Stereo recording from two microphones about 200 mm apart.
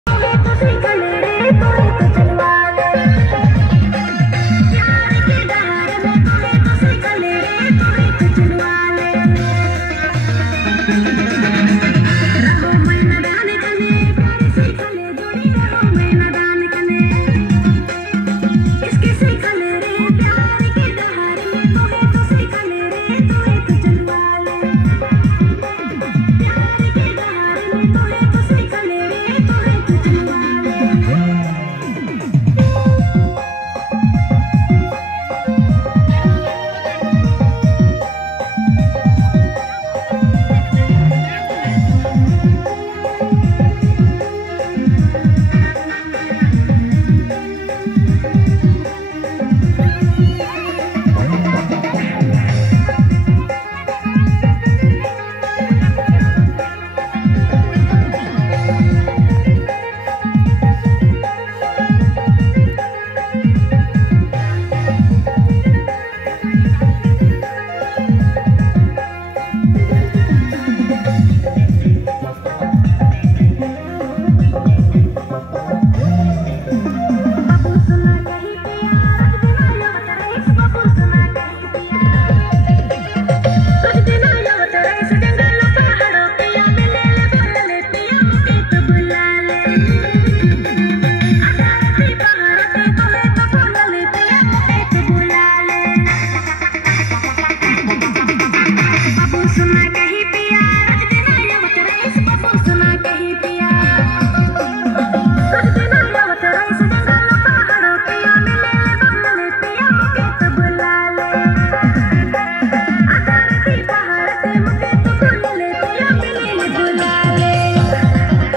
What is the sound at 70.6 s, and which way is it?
Music, 65° right (ahead or behind).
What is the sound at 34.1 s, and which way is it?
Music, 15° right (ahead or behind).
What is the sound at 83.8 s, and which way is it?
Music, 50° left (ahead or behind).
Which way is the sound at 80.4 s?
20° left (ahead or behind).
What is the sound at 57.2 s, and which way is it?
Music, 50° right (ahead or behind).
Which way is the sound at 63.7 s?
55° right (ahead or behind).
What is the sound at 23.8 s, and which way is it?
Music, 55° right (ahead or behind).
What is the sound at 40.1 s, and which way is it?
Music, 25° right (ahead or behind).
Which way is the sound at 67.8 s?
50° right (ahead or behind).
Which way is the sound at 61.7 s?
45° right (ahead or behind).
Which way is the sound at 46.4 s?
60° right (ahead or behind).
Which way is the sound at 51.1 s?
60° right (ahead or behind).